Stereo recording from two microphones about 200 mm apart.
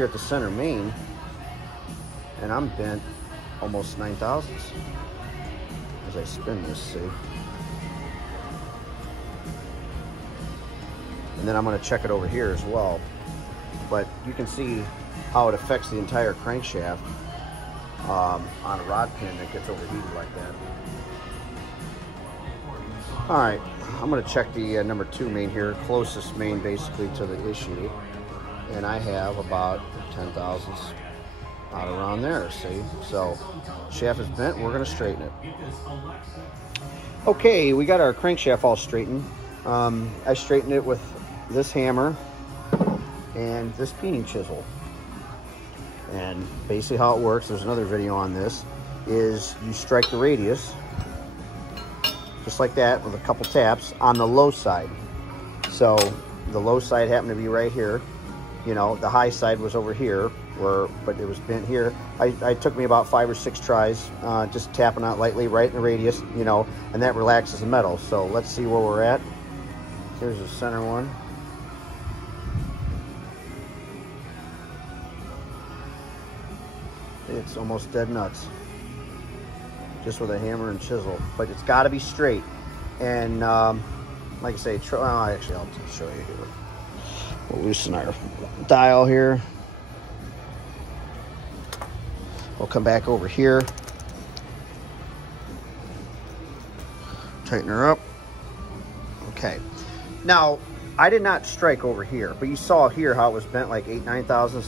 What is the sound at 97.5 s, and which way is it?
Speech, centre (ahead or behind).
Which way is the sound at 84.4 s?
10° left (ahead or behind).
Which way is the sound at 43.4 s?
10° left (ahead or behind).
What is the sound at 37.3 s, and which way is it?
Speech, 10° left (ahead or behind).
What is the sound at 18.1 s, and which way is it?
Speech, 20° left (ahead or behind).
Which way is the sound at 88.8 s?
10° left (ahead or behind).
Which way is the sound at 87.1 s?
5° right (ahead or behind).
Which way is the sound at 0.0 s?
10° left (ahead or behind).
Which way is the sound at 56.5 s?
10° left (ahead or behind).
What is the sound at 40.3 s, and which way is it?
Speech, centre (ahead or behind).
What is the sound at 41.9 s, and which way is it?
Speech, 15° left (ahead or behind).